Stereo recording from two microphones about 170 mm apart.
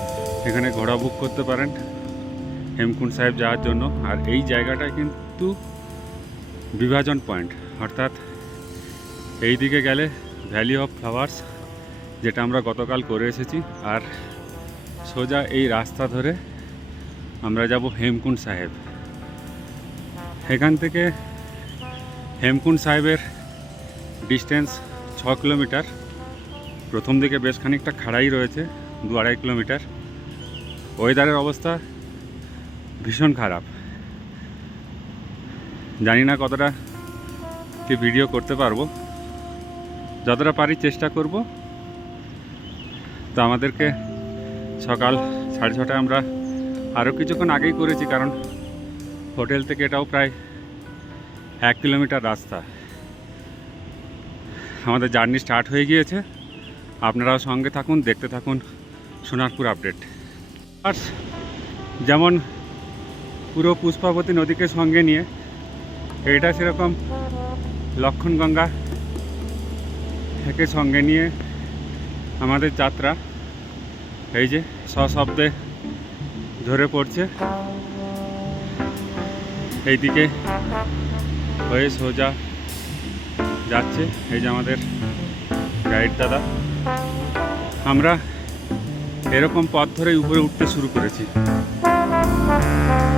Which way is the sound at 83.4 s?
Centre (ahead or behind).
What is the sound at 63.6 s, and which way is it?
Speech, 15° left (ahead or behind).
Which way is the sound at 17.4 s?
5° left (ahead or behind).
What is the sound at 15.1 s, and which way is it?
Speech, centre (ahead or behind).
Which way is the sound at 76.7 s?
15° left (ahead or behind).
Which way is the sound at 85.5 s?
5° left (ahead or behind).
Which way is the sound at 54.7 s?
5° left (ahead or behind).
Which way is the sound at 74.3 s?
10° left (ahead or behind).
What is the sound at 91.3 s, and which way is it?
Music, centre (ahead or behind).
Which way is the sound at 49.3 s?
20° left (ahead or behind).